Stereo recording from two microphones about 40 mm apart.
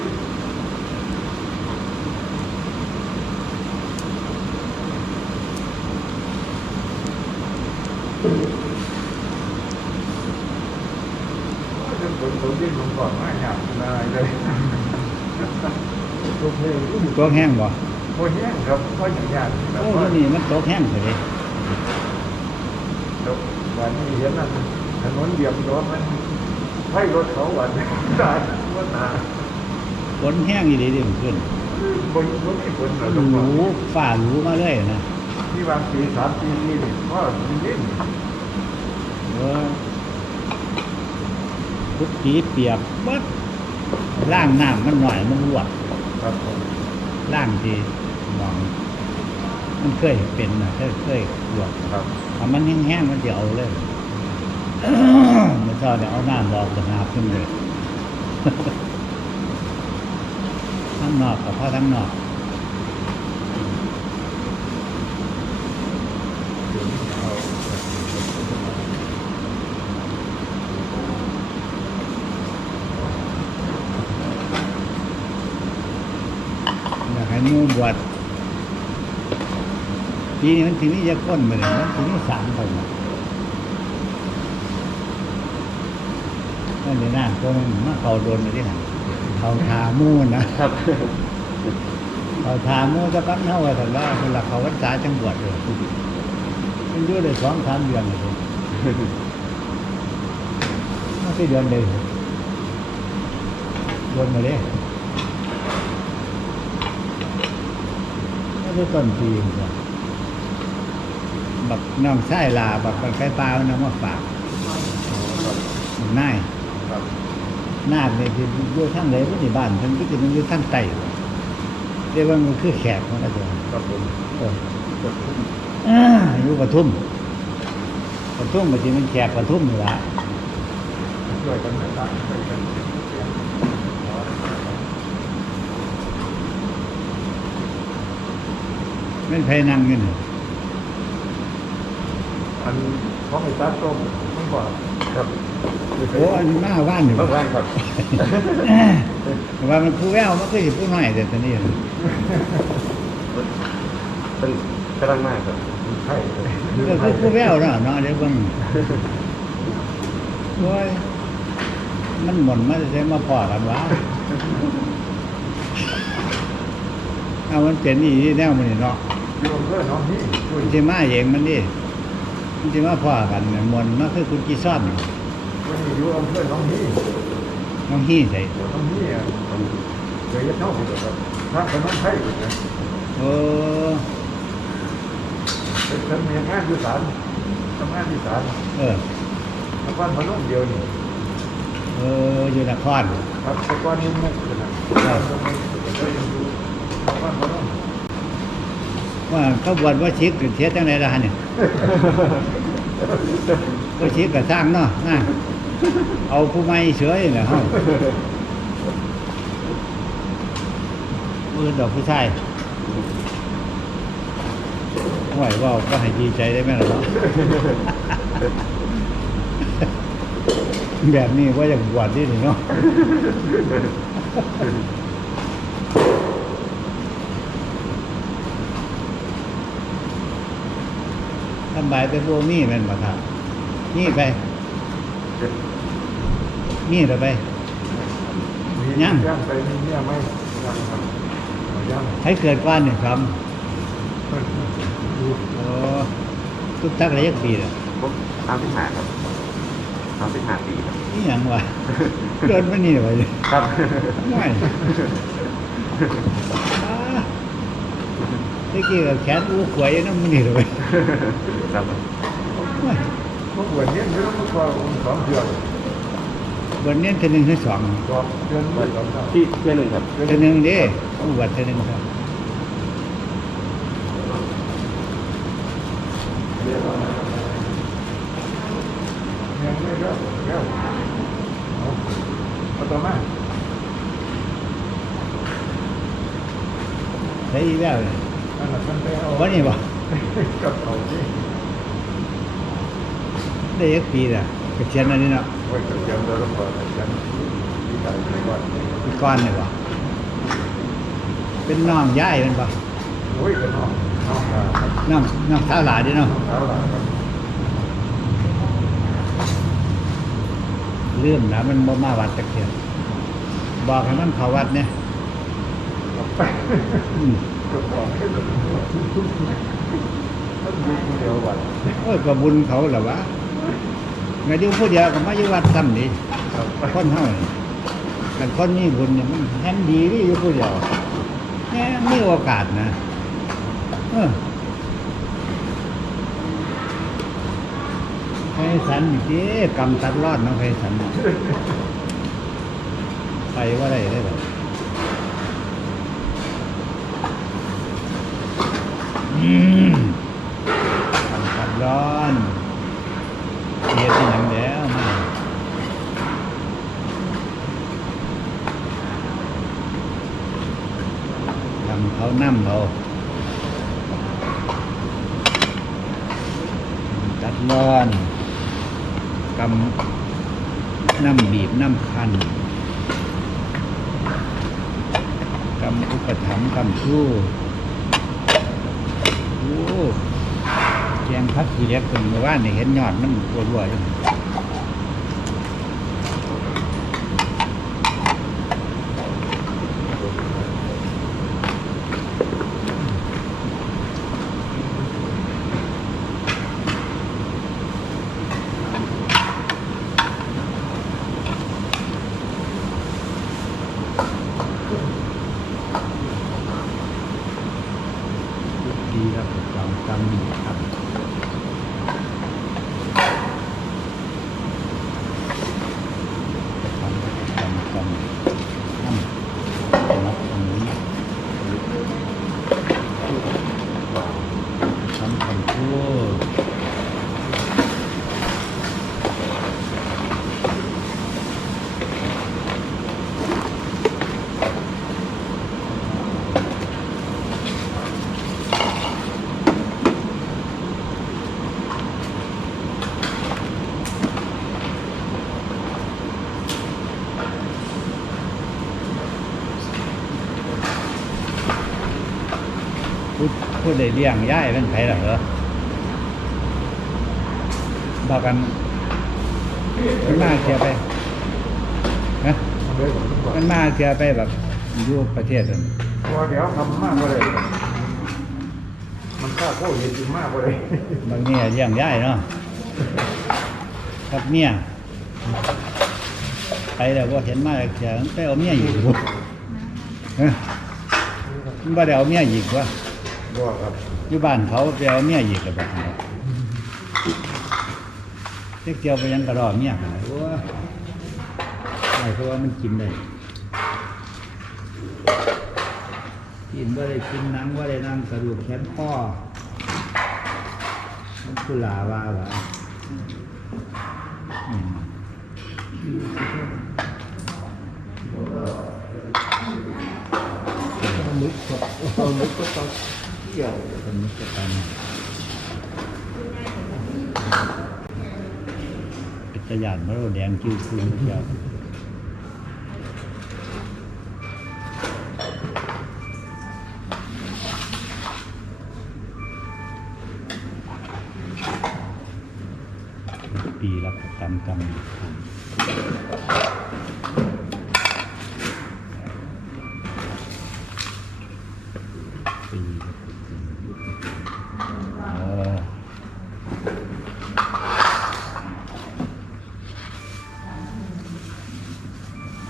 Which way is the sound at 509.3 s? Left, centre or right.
Left.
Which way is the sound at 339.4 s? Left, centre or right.
Left.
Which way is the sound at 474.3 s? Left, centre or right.
Left.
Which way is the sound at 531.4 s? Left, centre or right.
Left.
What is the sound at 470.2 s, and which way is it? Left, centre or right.
Speech, left.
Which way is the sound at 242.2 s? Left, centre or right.
Left.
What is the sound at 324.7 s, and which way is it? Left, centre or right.
Speech, centre.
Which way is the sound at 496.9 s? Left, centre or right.
Left.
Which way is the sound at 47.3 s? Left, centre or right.
Left.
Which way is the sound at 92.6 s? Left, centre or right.
Left.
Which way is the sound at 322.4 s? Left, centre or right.
Left.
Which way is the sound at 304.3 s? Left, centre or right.
Left.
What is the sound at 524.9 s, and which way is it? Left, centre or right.
Train, left.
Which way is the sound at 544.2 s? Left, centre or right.
Centre.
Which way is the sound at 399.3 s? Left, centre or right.
Left.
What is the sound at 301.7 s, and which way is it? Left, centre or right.
Speech, left.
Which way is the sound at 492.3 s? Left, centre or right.
Left.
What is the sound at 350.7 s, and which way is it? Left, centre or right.
Vehicle, left.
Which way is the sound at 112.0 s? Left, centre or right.
Centre.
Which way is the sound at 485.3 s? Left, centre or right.
Centre.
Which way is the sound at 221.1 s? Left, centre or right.
Left.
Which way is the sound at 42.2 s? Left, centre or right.
Centre.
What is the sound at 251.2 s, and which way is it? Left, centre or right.
Speech, left.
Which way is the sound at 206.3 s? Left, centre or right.
Centre.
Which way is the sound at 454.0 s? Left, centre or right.
Left.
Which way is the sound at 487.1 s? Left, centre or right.
Centre.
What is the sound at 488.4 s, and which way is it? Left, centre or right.
A man's voice, left.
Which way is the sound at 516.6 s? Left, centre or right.
Left.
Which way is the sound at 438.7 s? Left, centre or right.
Left.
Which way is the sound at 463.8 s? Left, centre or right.
Left.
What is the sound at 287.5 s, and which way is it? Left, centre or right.
Speech, left.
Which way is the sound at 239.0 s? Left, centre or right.
Centre.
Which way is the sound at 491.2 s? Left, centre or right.
Left.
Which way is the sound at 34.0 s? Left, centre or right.
Left.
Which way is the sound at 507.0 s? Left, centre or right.
Centre.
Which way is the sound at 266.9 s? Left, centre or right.
Centre.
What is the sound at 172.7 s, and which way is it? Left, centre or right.
Speech, left.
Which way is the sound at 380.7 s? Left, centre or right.
Left.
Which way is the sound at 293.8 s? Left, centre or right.
Centre.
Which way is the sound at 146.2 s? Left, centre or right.
Centre.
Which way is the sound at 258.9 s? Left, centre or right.
Left.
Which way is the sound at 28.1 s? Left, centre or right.
Centre.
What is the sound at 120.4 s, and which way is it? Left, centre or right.
Speech, centre.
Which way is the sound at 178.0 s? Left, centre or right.
Centre.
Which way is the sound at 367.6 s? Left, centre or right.
Left.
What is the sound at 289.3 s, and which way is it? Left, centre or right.
Speech, left.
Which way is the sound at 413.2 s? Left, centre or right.
Left.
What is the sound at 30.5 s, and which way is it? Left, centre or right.
Speech, centre.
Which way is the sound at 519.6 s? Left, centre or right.
Left.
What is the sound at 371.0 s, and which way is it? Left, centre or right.
Speech, left.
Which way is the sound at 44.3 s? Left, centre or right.
Left.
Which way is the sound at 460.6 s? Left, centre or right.
Left.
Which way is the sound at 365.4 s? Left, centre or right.
Centre.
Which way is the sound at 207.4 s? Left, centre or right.
Left.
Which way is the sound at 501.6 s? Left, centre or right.
Left.